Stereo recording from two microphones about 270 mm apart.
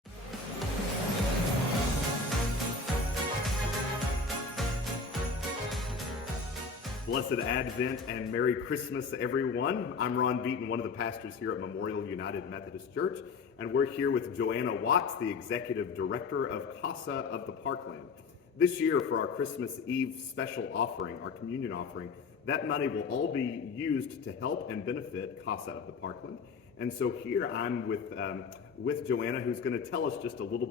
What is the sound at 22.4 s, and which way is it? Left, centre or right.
Speech, left.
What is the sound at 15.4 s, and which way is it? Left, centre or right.
Speech, left.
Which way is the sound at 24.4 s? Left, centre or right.
Left.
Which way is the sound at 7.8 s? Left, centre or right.
Left.